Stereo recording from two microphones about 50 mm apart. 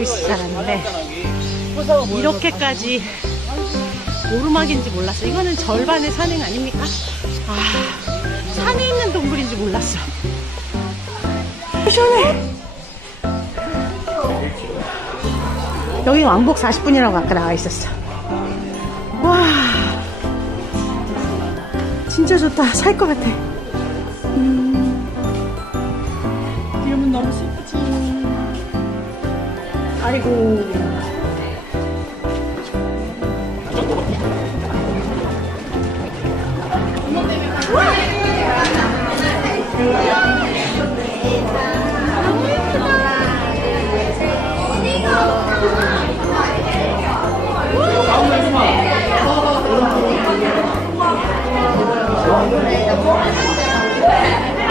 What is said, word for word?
사람인데 이렇게까지 오르막인지 몰랐어. 이거는 절반의 산행 아닙니까? 아, 산에 있는 동굴인지 몰랐어. 시원해. 여기 왕복 사십 분이라고 아까 나와 있었어. 와, 진짜 좋다. 살 것 같아. 음. 이러면 너무 슬프지. 아이고.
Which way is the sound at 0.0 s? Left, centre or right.
Centre.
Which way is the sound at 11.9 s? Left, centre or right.
Left.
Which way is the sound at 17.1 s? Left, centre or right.
Left.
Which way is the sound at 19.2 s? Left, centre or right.
Left.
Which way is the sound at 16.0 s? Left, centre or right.
Left.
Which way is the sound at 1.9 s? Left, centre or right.
Right.